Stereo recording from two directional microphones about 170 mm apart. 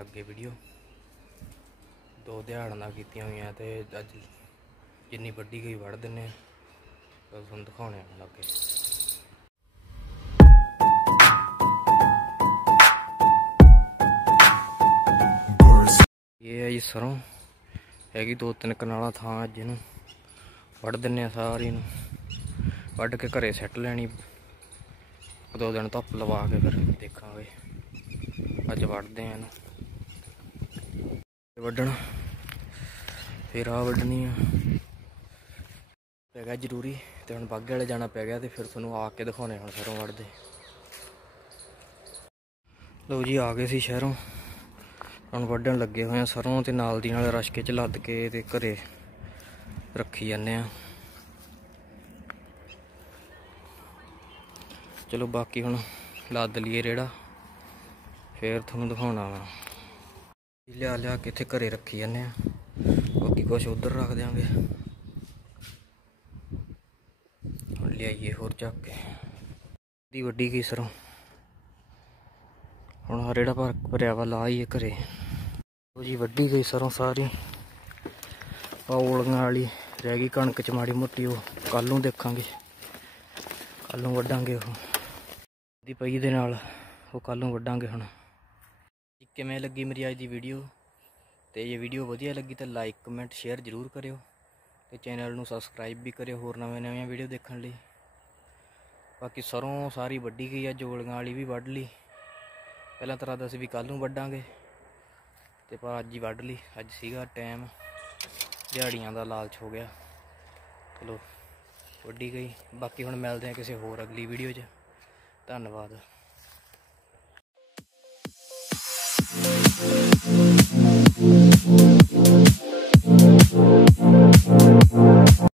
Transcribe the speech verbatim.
अगे वीडियो दो दिहाड़ ना की हुई तो अज जिन्नी वड्डी गई वढ़ देने तो तुहानूं दिखाने लगे। ये है जी सरों हैगी दो तीन कनाला थां अज इनूं वढ़ देने सारी नूं वढ़ के घरे सैट लैनी दो दिन धुप्प लवा के फिर देखांगे अज वढ़दे हैं वड्ढना फिर आ वड्ढनी पै गया जरूरी तो हुण बागे वाले जाना पै गया तो फिर तुहानूं आके दिखाने हुण शहरों वढ़दे। लो जी आ गए सी शहरों हुण वड्ढन लगे हुए सरों ते नाल दी नाल रशके च लद के ते घरे रखी जाने आ। चलो बाकी हुण लद लीए रेड़ा फिर तुहानूं दिखाउणा वा। लिया लिया के इत्थे घरे रखी जाने बाकी कुछ उधर रख देंगे लियाइए होर चक के दी वड्डी गई सरों हुण रेड़ा भर भरिया वा लाइए घरे जी वड्डी गई सरों सारी औलियां वाली रह गई कणक च माड़ी मोटी वो कल नूं देखांगे कल नूं वड्डांगे वो दी पई दे नाल वो कल नूं वड्डांगे। हुण किवें लगी मेरी अज दी वीडियो तो ये वीडियो वधिया लगी तो लाइक कमेंट शेयर जरूर करियो तो चैनल नूं सबसक्राइब भी करियो होर नवीं नवीं वीडियो देखने लई। बाकी सरों सारी वड्डी गई है जोलियां वाली भी वढ़ ली पहला तो रादा सी भी कल नूं वड्डांगे तो पर अज ही वढ़ ली अज सीगा टाइम दिहाड़ियां दा लालच हो गया चलो वड्डी गई। बाकी हुण मिलदे हैं किसी होर अगली वीडियो च धन्नवाद।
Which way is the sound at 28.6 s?
10° left (ahead or behind).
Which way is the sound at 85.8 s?
5° left (ahead or behind).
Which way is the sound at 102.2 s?
25° left (ahead or behind).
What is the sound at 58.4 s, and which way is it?
Speech, 10° left (ahead or behind).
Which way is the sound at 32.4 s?
10° left (ahead or behind).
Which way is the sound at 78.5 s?
10° left (ahead or behind).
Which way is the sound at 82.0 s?
25° left (ahead or behind).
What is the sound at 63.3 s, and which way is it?
Speech, 10° left (ahead or behind).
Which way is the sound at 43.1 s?
10° left (ahead or behind).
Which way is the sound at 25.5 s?
5° left (ahead or behind).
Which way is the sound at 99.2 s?
5° left (ahead or behind).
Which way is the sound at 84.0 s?
10° left (ahead or behind).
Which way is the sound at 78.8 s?
10° left (ahead or behind).